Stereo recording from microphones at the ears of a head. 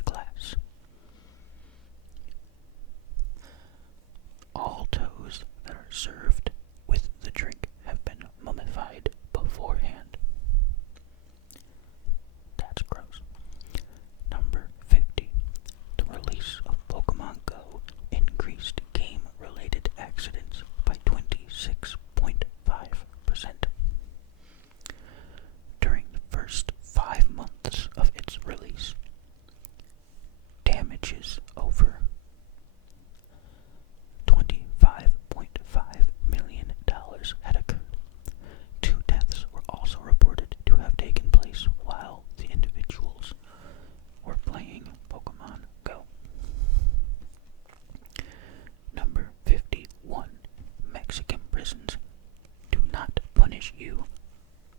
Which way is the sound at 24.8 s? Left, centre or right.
Right.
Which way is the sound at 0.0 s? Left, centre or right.
Left.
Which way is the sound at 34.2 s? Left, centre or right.
Left.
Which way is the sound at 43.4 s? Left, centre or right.
Right.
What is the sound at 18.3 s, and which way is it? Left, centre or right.
Whispering, left.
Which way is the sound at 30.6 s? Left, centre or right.
Right.